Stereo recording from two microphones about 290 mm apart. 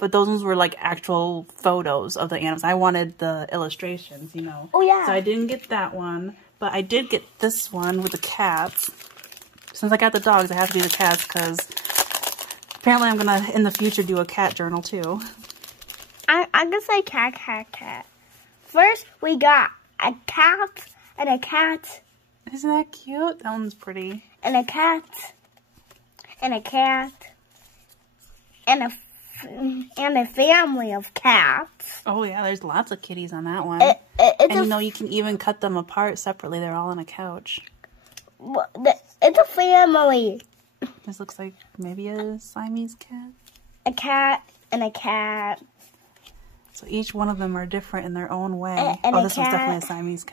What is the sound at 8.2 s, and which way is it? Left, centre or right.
Speech, centre.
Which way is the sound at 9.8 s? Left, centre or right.
Centre.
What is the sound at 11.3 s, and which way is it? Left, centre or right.
Crumpling, centre.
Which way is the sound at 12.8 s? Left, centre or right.
Centre.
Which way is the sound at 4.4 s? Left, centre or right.
Left.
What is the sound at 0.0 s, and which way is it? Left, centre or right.
Speech, centre.